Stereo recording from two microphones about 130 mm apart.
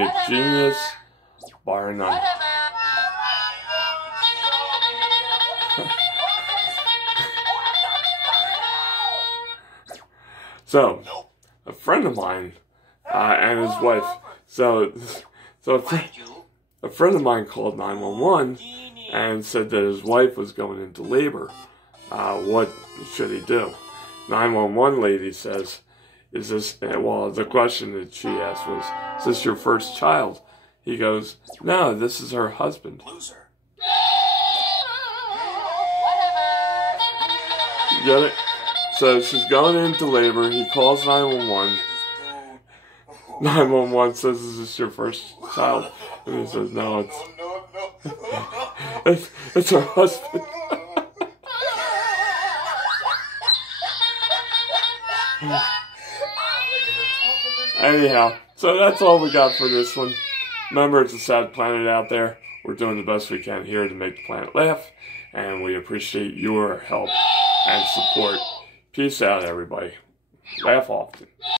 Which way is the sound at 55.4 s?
35° left (ahead or behind).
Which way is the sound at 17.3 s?
35° left (ahead or behind).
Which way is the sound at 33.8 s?
25° left (ahead or behind).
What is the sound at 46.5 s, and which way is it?
Speech, 35° left (ahead or behind).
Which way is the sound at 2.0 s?
25° left (ahead or behind).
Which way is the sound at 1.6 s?
45° left (ahead or behind).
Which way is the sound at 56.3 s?
30° left (ahead or behind).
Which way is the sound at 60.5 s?
10° left (ahead or behind).